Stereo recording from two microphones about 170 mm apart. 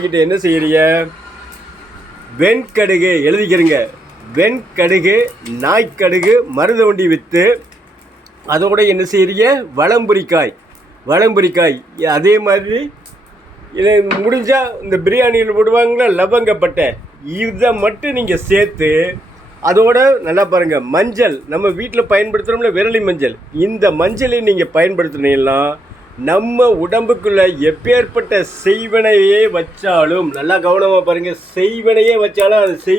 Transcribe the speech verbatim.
என்ன செய்யறீங்க? வெண்கடுகு எழுதிக்கிறீங்க. வெண்கடுகு நாய்க்கடுகு மருத வண்டி விற்று அதோட என்ன செய்யறீங்க? வளம்புரிக்காய் வளம்புரிக்காய் அதே மாதிரி இதை முடிஞ்சால் இந்த பிரியாணியில் போடுவாங்களா லவங்கப்பட்டை, இதை மட்டும் நீங்கள் சேர்த்து அதோட நல்லா பாருங்கள் மஞ்சள், நம்ம வீட்டில் பயன்படுத்துகிறோம்ல விரலி மஞ்சள், இந்த மஞ்சளை நீங்கள் பயன்படுத்தினீங்கன்னா நம்ம உடம்புக்குள்ளே எப்பேற்பட்ட செய்வனையே வச்சாலும், நல்லா கவனமாக பாருங்கள், செய்வனையே வச்சாலும் அது செய்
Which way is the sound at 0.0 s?
25° right (ahead or behind).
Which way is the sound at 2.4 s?
10° right (ahead or behind).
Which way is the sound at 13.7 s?
25° right (ahead or behind).